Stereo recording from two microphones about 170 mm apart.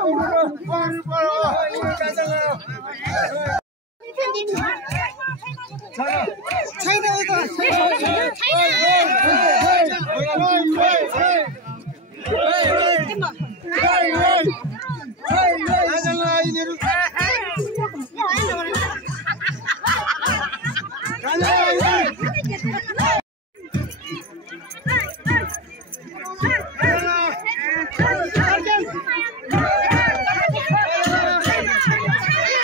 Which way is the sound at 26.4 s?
65° right (ahead or behind).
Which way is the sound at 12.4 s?
30° right (ahead or behind).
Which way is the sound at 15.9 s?
55° right (ahead or behind).